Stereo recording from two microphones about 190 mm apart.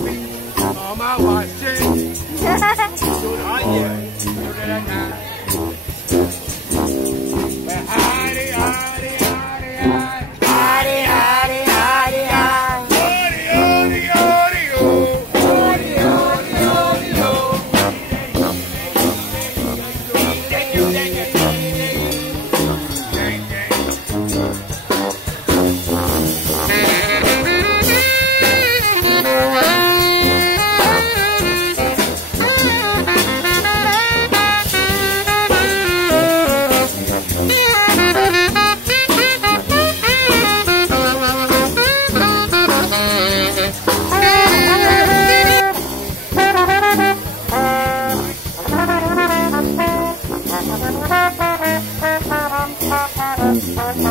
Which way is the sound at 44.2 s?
45° right (ahead or behind).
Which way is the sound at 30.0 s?
30° left (ahead or behind).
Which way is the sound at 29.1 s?
20° right (ahead or behind).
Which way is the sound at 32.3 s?
15° left (ahead or behind).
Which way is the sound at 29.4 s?
5° right (ahead or behind).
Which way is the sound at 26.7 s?
70° right (ahead or behind).